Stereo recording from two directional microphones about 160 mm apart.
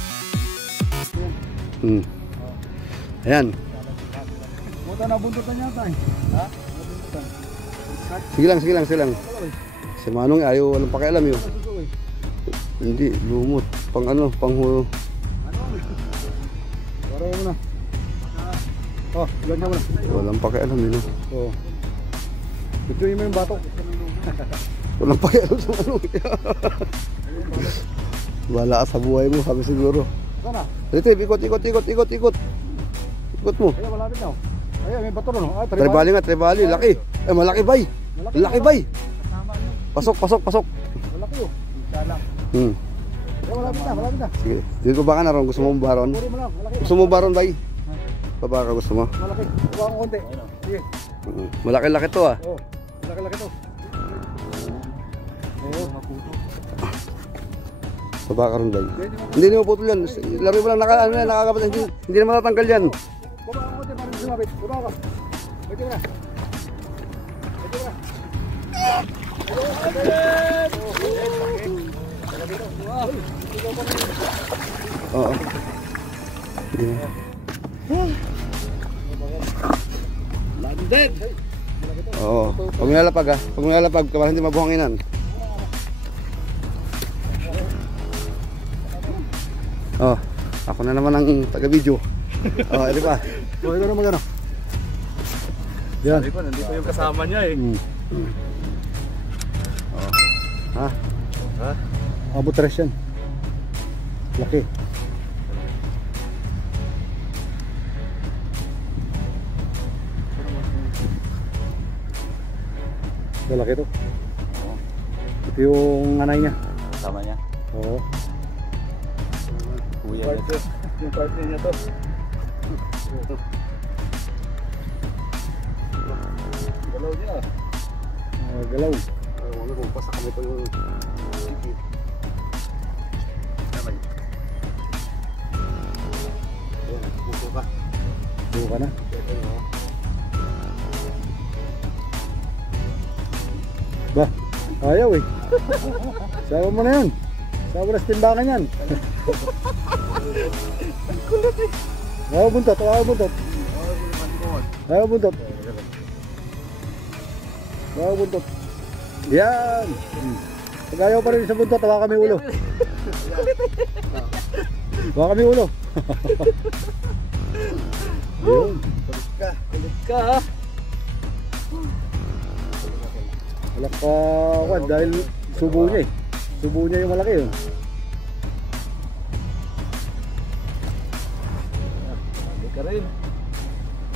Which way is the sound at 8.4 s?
20° right (ahead or behind).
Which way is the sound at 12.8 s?
25° right (ahead or behind).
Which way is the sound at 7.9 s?
Centre (ahead or behind).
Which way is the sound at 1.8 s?
15° right (ahead or behind).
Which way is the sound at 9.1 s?
Centre (ahead or behind).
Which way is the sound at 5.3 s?
Centre (ahead or behind).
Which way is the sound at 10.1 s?
20° right (ahead or behind).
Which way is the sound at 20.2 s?
20° right (ahead or behind).